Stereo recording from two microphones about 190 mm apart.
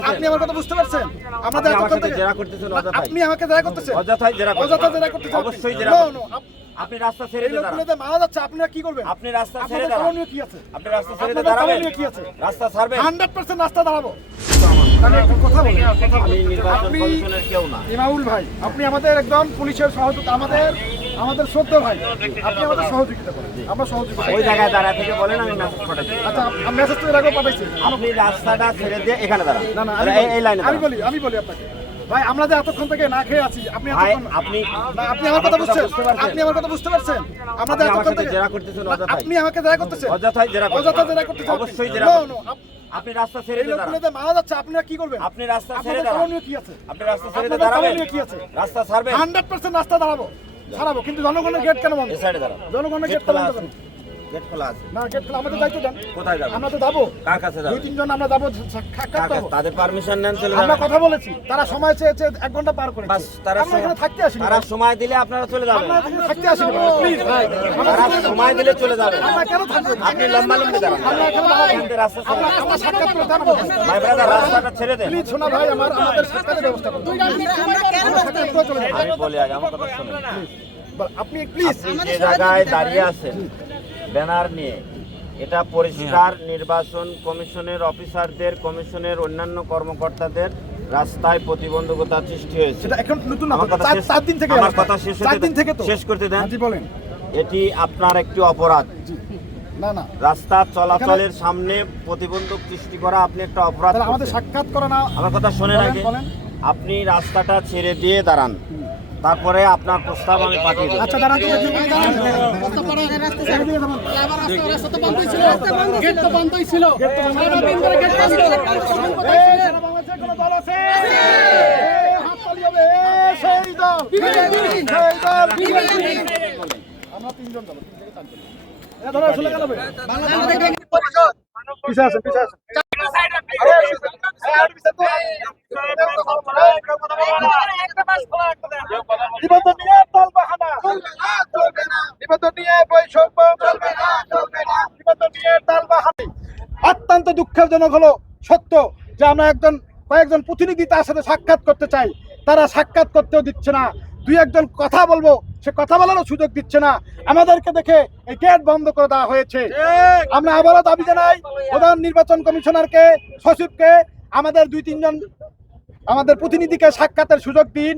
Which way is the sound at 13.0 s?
5° left (ahead or behind).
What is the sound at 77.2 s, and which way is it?
Speech, 50° left (ahead or behind).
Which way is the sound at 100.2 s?
15° right (ahead or behind).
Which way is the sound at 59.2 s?
20° right (ahead or behind).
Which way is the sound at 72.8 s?
40° left (ahead or behind).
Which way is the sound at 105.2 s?
25° right (ahead or behind).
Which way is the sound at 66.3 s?
10° left (ahead or behind).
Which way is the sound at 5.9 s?
5° left (ahead or behind).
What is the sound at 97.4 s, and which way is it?
Speech, 20° right (ahead or behind).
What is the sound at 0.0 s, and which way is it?
Speech, centre (ahead or behind).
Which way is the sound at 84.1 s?
10° right (ahead or behind).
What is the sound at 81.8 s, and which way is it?
Speech, 40° left (ahead or behind).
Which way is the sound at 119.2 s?
40° left (ahead or behind).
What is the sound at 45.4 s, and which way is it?
Speech, 10° right (ahead or behind).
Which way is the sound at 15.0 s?
10° left (ahead or behind).